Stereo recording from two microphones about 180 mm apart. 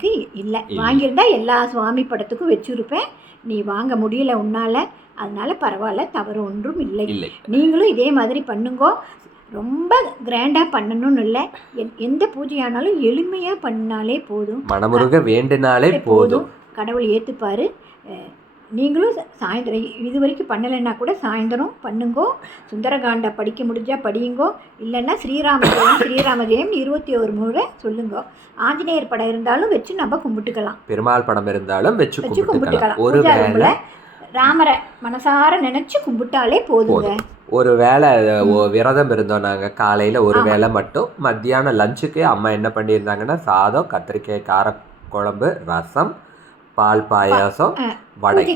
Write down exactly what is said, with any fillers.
இல்லை, வாங்கியிருந்தா எல்லா சுவாமி படத்துக்கும் வச்சுருப்பேன். நீ வாங்க முடியல உன்னால், அதனால பரவாயில்ல, தவறு ஒன்றும் இல்லை. நீங்களும் இதே மாதிரி பண்ணுங்கோ. ரொம்ப கிராண்டாக பண்ணணும்னு இல்லை, எந்த பூஜையானாலும் எளிமையாக பண்ணாலே போதும், மனமுருக வேண்டினாலே போதும், கடவுள் ஏற்றுப்பார். நீங்களும் சாயந்தரம் இது வரைக்கும் பண்ணலைன்னா கூட சாயந்தரம் பண்ணுங்கோ. சுந்தரகாண்டா படிக்க முடிஞ்சால் படியுங்கோ, இல்லைன்னா ஸ்ரீராம ஜெயம் ஸ்ரீராம ஜெயம் இருபத்தி ஒரு முறை சொல்லுங்கோ. ஆஞ்சநேயர் படம் இருந்தாலும் வச்சு நம்ம கும்பிட்டுக்கலாம், பெருமாள் படம் இருந்தாலும் வச்சு வச்சு கும்பிட்டுக்கலாம். ஒரு வேளை ராமரை மனசார நினைச்சு கும்பிட்டாலே போதுங்க. ஒரு வேளை விரதம் இருந்தோம் நாங்கள், காலையில் ஒரு வேளை மட்டும். மத்தியானம் லஞ்சுக்கு அம்மா என்ன பண்ணியிருந்தாங்கன்னா, சாதம், கத்திரிக்காய் கார குழம்பு, ரசம், பால் பாயாசம், வடை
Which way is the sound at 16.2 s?
10° right (ahead or behind).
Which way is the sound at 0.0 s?
10° right (ahead or behind).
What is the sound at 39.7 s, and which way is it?
A woman's voice, 15° right (ahead or behind).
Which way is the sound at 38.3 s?
10° right (ahead or behind).